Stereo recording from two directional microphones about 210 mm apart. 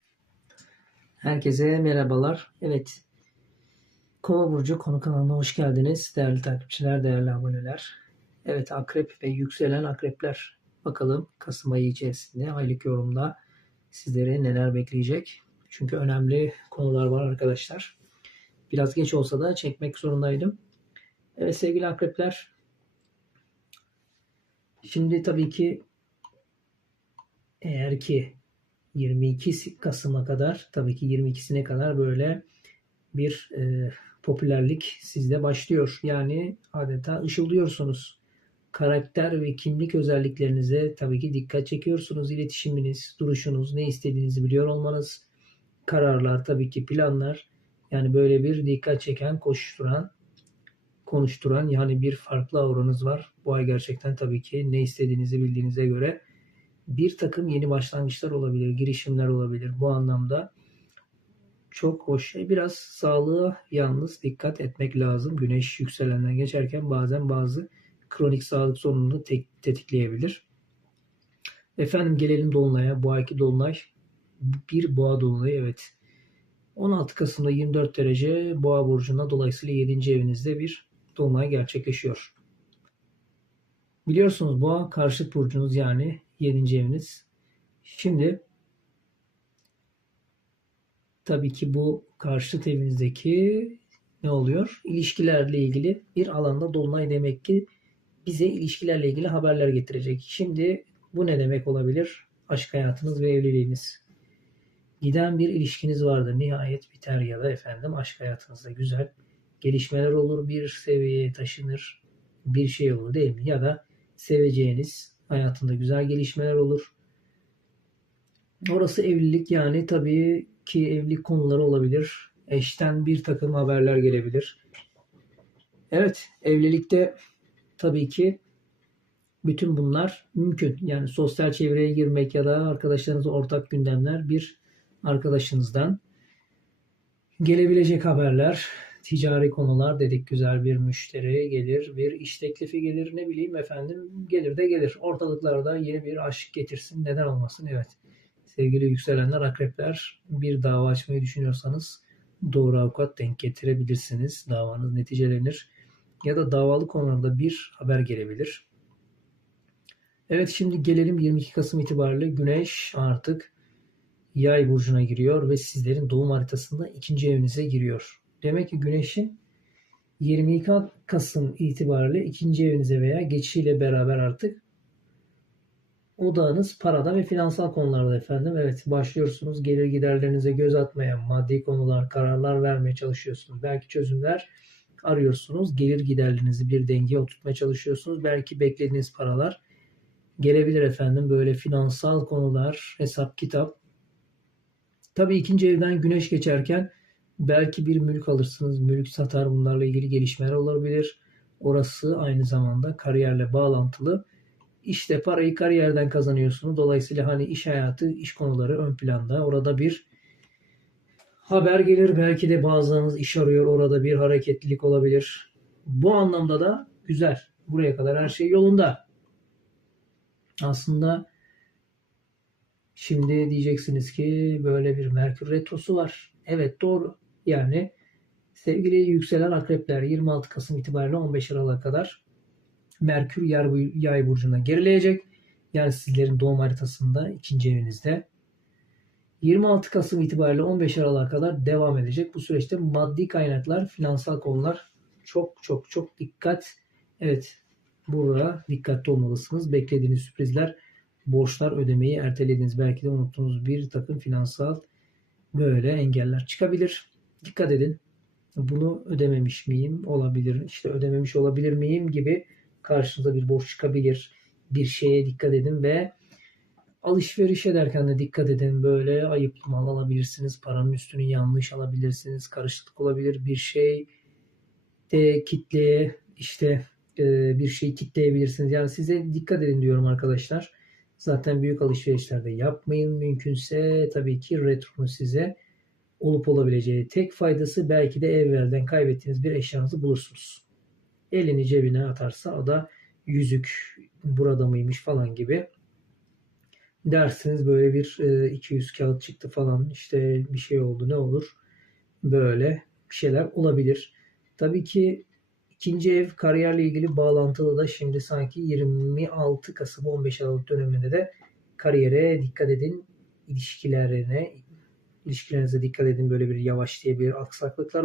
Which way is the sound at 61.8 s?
40° right (ahead or behind).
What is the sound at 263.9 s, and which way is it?
Speech, 45° right (ahead or behind).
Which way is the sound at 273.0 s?
45° right (ahead or behind).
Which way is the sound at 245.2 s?
30° right (ahead or behind).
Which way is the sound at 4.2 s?
25° right (ahead or behind).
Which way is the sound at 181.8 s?
45° right (ahead or behind).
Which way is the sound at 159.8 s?
40° right (ahead or behind).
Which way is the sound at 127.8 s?
35° right (ahead or behind).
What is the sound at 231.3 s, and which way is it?
Speech, 50° right (ahead or behind).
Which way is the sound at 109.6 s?
40° right (ahead or behind).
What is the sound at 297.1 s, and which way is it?
Speech, 45° right (ahead or behind).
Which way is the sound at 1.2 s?
20° right (ahead or behind).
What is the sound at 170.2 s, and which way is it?
Speech, 45° right (ahead or behind).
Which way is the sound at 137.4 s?
45° right (ahead or behind).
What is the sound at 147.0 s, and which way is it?
Speech, 45° right (ahead or behind).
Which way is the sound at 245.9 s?
45° right (ahead or behind).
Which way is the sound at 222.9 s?
50° right (ahead or behind).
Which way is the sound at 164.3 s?
40° right (ahead or behind).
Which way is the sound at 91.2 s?
40° right (ahead or behind).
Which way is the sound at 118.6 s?
40° right (ahead or behind).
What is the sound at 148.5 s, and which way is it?
Speech, 40° right (ahead or behind).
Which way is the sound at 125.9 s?
20° right (ahead or behind).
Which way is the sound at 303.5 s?
45° right (ahead or behind).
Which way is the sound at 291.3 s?
45° right (ahead or behind).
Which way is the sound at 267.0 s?
40° right (ahead or behind).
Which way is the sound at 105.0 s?
40° right (ahead or behind).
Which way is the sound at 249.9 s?
45° right (ahead or behind).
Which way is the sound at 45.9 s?
40° right (ahead or behind).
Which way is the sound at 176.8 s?
45° right (ahead or behind).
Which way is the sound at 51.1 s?
40° right (ahead or behind).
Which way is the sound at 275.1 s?
40° right (ahead or behind).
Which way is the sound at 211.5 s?
35° right (ahead or behind).